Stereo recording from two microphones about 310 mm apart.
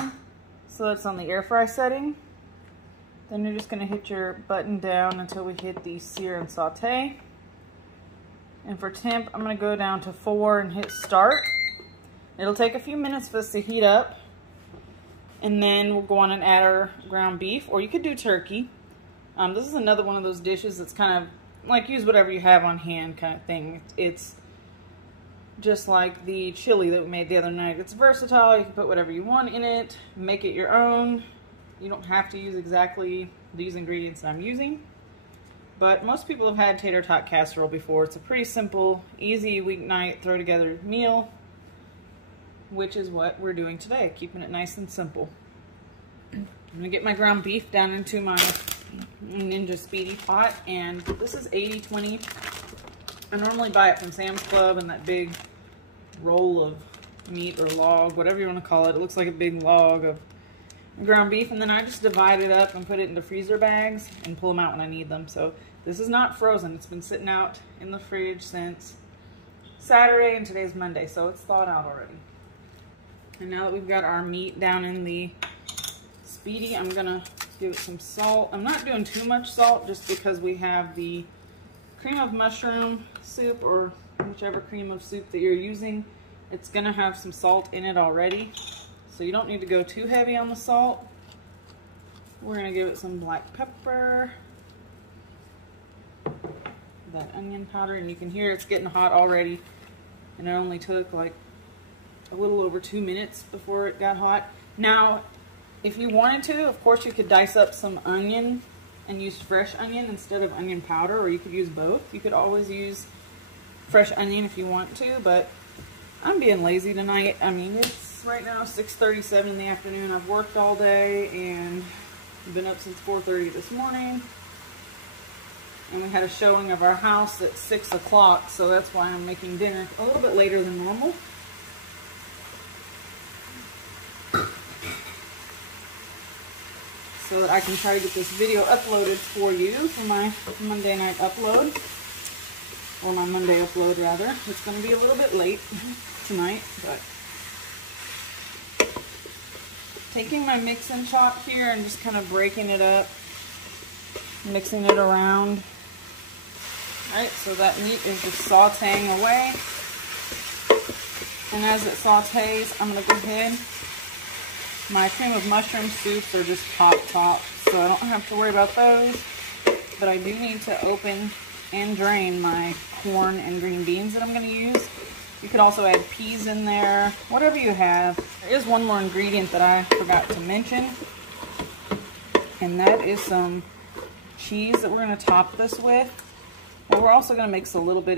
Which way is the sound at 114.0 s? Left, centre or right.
Right.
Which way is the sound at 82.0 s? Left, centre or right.
Right.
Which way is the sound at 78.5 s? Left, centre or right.
Right.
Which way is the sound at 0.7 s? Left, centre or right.
Centre.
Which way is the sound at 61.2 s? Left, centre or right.
Right.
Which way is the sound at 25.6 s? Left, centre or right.
Right.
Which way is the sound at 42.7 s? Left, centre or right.
Right.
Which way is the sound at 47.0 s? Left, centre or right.
Right.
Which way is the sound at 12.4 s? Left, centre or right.
Centre.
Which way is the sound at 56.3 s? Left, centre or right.
Right.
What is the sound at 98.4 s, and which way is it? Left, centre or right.
Speech, right.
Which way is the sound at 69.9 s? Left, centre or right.
Right.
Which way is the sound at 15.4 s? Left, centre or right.
Right.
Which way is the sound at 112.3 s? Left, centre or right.
Right.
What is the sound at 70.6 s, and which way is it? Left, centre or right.
Speech, right.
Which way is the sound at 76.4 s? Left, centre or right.
Right.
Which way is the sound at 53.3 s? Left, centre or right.
Right.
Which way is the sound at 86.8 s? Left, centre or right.
Right.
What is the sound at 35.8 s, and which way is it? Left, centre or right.
Speech, right.